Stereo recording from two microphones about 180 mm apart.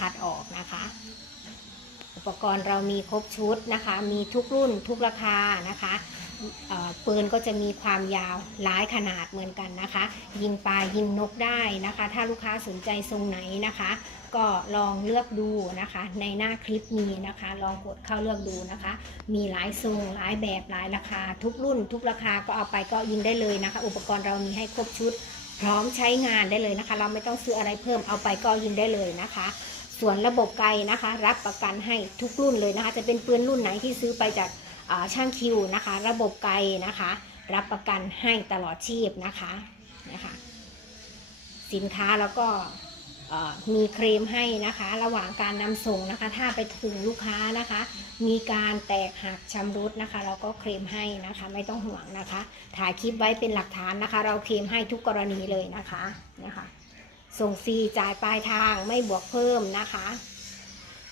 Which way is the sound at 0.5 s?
30° left (ahead or behind).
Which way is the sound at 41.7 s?
35° left (ahead or behind).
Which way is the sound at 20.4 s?
35° left (ahead or behind).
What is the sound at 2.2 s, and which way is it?
Speech, 30° left (ahead or behind).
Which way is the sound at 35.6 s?
30° left (ahead or behind).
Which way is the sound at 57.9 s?
25° left (ahead or behind).